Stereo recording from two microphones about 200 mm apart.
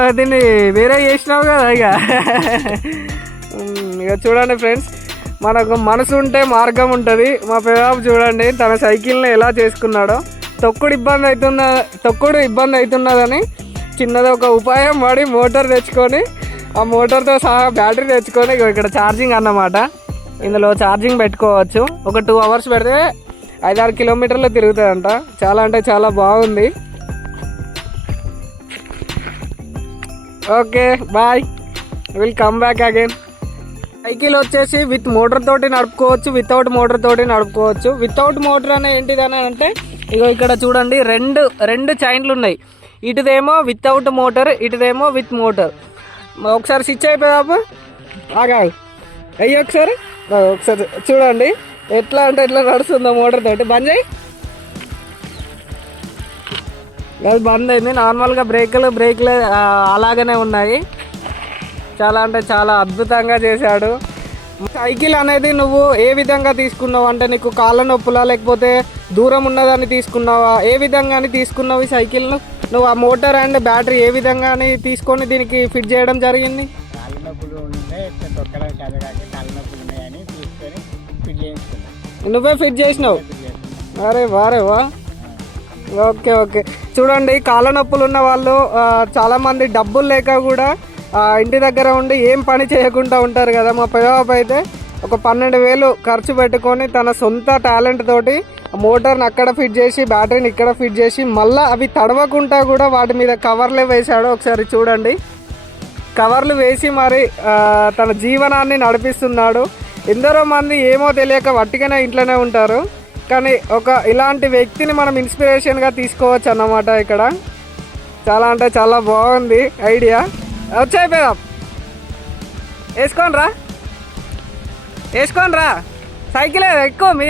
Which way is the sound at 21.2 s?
10° left (ahead or behind).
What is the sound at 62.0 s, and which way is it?
Speech, 15° left (ahead or behind).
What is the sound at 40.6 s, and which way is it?
Speech, 15° left (ahead or behind).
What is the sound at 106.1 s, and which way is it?
Speech, 15° left (ahead or behind).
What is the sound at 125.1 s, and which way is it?
Speech, 5° left (ahead or behind).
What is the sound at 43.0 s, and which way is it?
Speech, centre (ahead or behind).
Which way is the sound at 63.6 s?
15° left (ahead or behind).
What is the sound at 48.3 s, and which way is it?
Speech, 35° left (ahead or behind).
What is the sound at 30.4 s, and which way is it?
Speech, centre (ahead or behind).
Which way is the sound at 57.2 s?
35° left (ahead or behind).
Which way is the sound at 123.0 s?
10° left (ahead or behind).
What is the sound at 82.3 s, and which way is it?
Speech, 30° left (ahead or behind).